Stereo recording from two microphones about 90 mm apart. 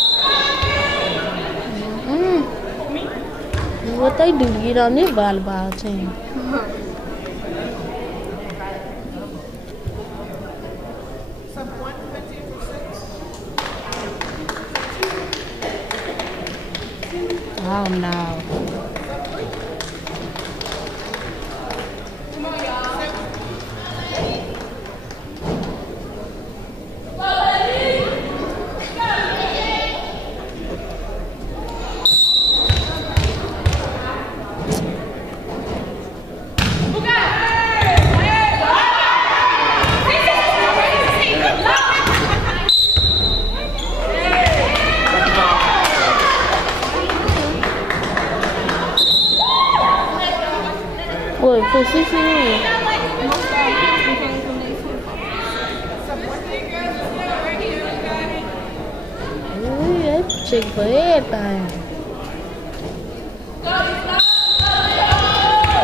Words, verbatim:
Tay đừng gì đâu nếp vào vào trên. Oh no. Ôi, cô xí xí. Ui, é chegou, eita.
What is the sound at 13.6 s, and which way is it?
Tap, 15° left (ahead or behind).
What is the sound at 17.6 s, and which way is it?
Speech, 10° left (ahead or behind).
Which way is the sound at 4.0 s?
5° left (ahead or behind).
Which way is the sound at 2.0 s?
5° left (ahead or behind).